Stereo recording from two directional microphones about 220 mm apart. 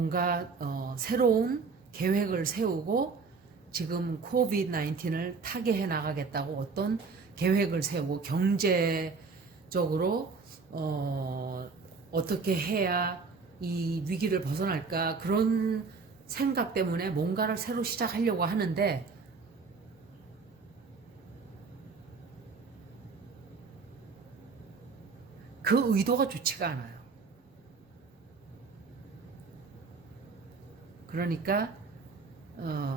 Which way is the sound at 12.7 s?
45° right (ahead or behind).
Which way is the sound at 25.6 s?
45° right (ahead or behind).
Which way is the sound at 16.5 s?
45° right (ahead or behind).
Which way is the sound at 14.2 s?
45° right (ahead or behind).